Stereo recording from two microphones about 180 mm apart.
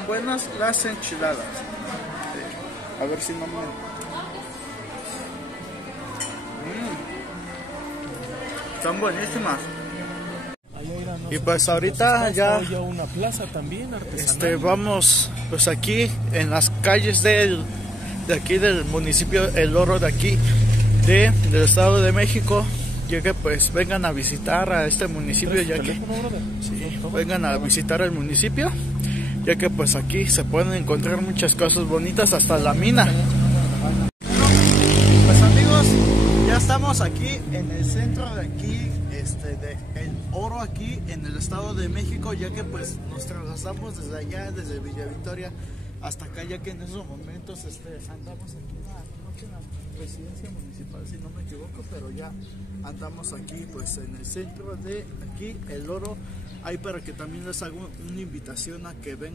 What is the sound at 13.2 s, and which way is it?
Speech, 55° right (ahead or behind).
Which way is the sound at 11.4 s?
20° left (ahead or behind).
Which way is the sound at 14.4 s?
5° left (ahead or behind).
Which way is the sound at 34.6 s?
45° left (ahead or behind).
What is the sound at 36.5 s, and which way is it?
Vehicle, centre (ahead or behind).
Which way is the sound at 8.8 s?
10° left (ahead or behind).